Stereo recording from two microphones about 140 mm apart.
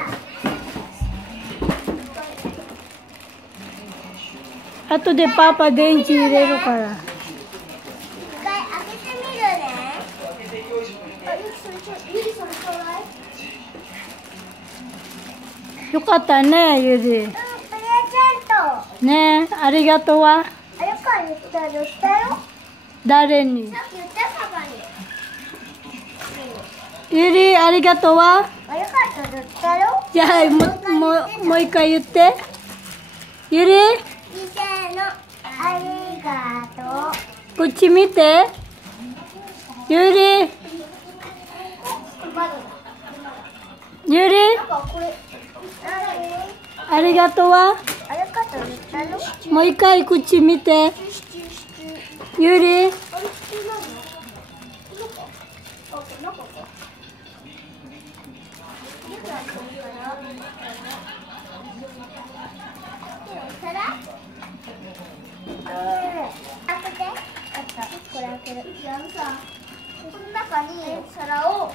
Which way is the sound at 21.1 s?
15° right (ahead or behind).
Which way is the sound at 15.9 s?
5° left (ahead or behind).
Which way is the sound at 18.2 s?
20° right (ahead or behind).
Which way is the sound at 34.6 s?
15° left (ahead or behind).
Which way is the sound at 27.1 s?
5° left (ahead or behind).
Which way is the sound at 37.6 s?
5° right (ahead or behind).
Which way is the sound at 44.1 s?
10° left (ahead or behind).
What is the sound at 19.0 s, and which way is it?
Speech, 10° left (ahead or behind).